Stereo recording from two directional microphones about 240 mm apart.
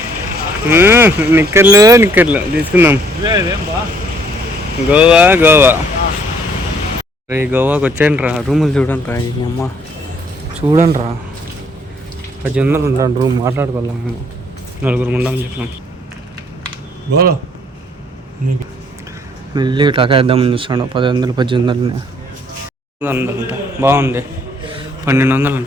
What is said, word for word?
నిక్కర్లు నిక్కర్లు తీసుకుందాం. గోవా గోవా ఈ గోవాకి వచ్చాను రా. రూములు చూడండి రా. ఈ అమ్మ చూడండి రా. పది వందలు ఉంటాను రూమ్. మాట్లాడుకోవాలి మేము నలుగురు ఉండమని చెప్పినాం. బాగా మళ్ళీ టాకేద్దామని చూస్తాడు. పది వందలు పద్దెనిమిది వందలు అంట. బాగుంది. పన్నెండు వందలు అంట.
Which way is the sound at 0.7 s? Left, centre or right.
Centre.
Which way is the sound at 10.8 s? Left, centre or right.
Right.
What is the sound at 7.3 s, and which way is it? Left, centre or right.
Speech, centre.